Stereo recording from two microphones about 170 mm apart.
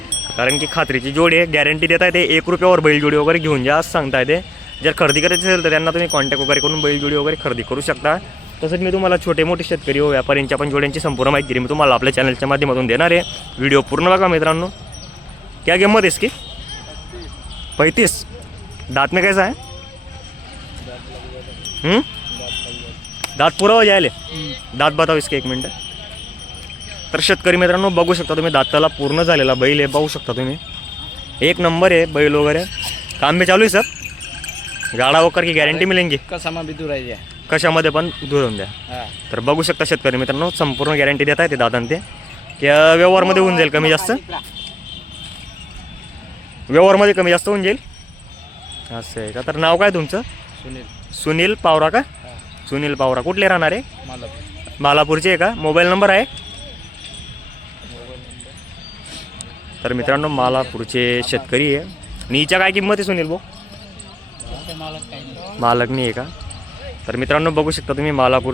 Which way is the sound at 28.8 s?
10° left (ahead or behind).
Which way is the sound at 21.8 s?
10° right (ahead or behind).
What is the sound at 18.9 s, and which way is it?
Speech, 15° right (ahead or behind).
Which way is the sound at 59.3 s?
15° right (ahead or behind).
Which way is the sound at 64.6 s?
10° right (ahead or behind).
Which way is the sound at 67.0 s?
Centre (ahead or behind).